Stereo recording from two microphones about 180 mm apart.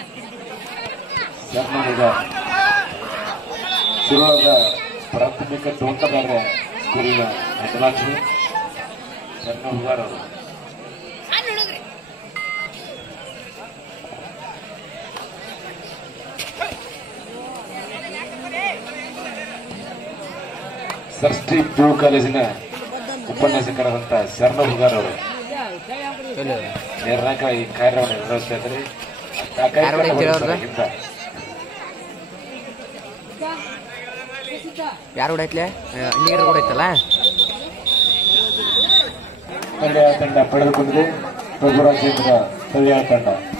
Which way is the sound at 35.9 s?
5° right (ahead or behind).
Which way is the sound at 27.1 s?
20° left (ahead or behind).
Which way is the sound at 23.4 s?
20° left (ahead or behind).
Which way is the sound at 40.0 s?
30° left (ahead or behind).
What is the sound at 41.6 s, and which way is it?
Speech, 60° left (ahead or behind).